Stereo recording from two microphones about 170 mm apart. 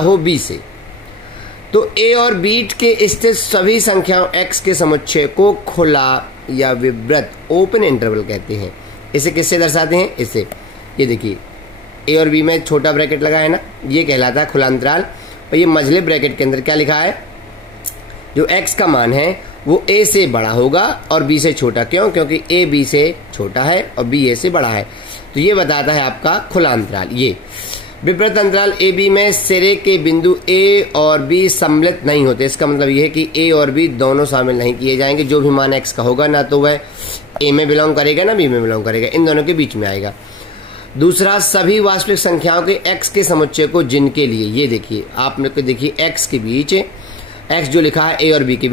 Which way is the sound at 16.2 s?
30° left (ahead or behind).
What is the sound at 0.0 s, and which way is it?
A man's voice, 30° left (ahead or behind).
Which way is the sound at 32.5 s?
30° left (ahead or behind).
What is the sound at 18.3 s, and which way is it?
Speech, 30° left (ahead or behind).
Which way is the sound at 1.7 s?
30° left (ahead or behind).